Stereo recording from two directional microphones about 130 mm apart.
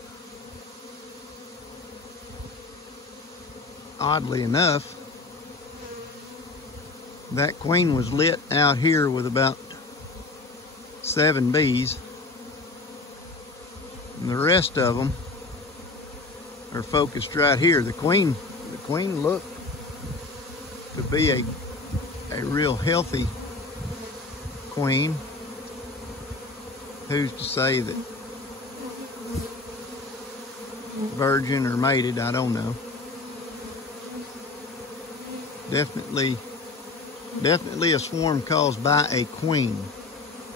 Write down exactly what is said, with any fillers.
Oddly enough, that queen was lit out here with about seven bees. And the rest of them are focused right here. The queen, the queen looked to be a, a real healthy queen. Who's to say that virgin or mated? I don't know. Definitely, definitely a swarm caused by a queen.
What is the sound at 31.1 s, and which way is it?
Speech, 25° left (ahead or behind).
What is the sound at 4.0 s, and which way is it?
Insect, 30° left (ahead or behind).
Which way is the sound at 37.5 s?
25° left (ahead or behind).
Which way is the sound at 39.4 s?
30° left (ahead or behind).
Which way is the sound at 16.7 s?
25° left (ahead or behind).